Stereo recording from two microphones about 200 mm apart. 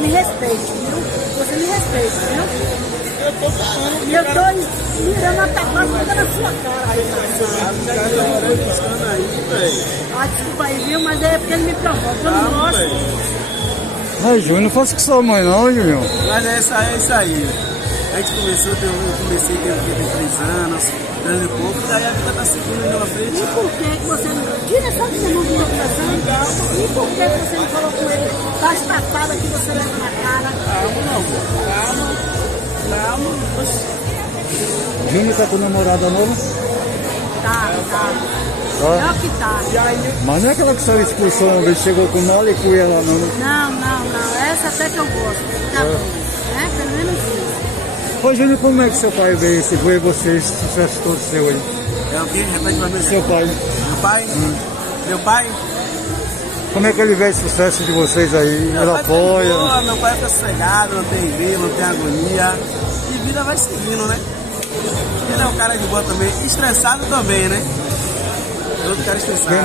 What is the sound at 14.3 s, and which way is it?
Speech, 30° left (ahead or behind).